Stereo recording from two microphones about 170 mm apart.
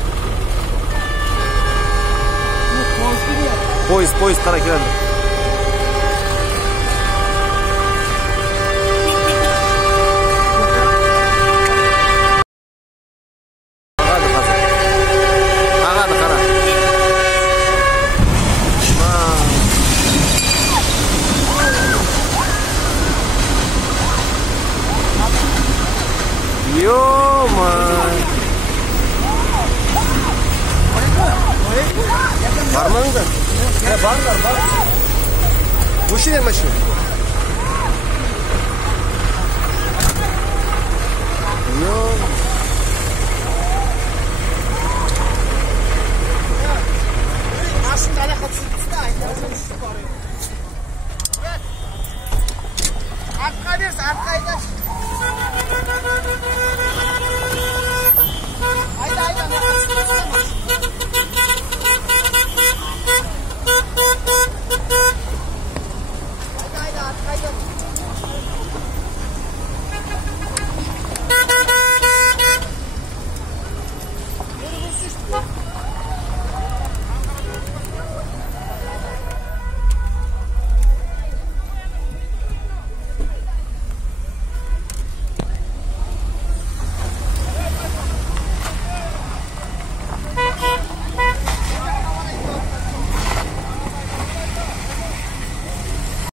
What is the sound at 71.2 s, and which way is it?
Vehicle, 60° right (ahead or behind).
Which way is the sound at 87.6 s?
Centre (ahead or behind).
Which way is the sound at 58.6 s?
30° right (ahead or behind).